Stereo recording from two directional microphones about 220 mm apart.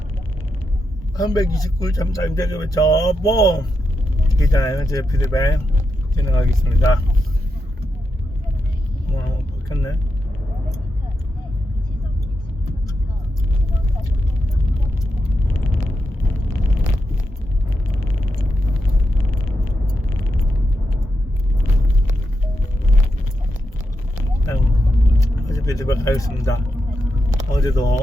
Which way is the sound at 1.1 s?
15° left (ahead or behind).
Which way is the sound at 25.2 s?
15° left (ahead or behind).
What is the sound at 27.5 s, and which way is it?
Speech, 15° left (ahead or behind).